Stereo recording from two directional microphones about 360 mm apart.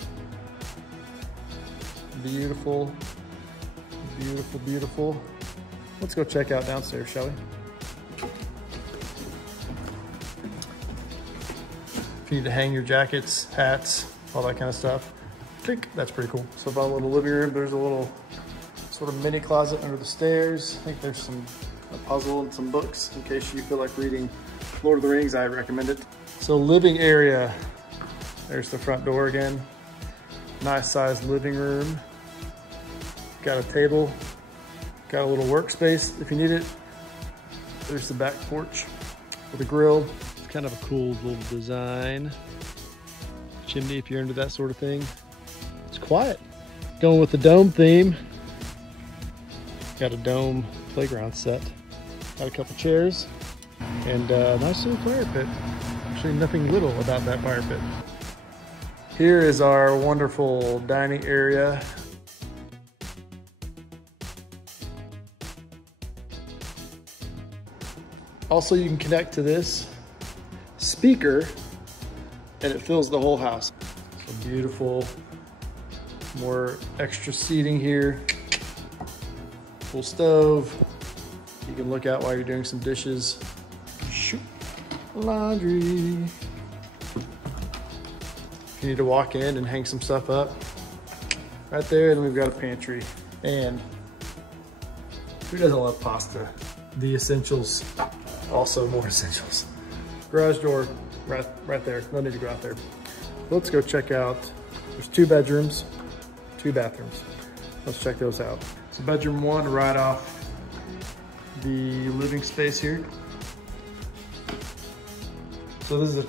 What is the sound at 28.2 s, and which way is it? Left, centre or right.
Music, centre.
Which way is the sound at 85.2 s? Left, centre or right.
Centre.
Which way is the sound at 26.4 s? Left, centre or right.
Centre.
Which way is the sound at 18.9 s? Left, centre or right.
Centre.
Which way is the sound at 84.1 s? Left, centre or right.
Centre.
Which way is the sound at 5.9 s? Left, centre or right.
Centre.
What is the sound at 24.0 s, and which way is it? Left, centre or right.
Speech, centre.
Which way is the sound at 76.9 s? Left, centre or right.
Centre.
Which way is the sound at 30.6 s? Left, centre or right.
Centre.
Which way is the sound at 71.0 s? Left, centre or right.
Centre.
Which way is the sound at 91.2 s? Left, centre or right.
Centre.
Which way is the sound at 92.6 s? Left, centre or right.
Right.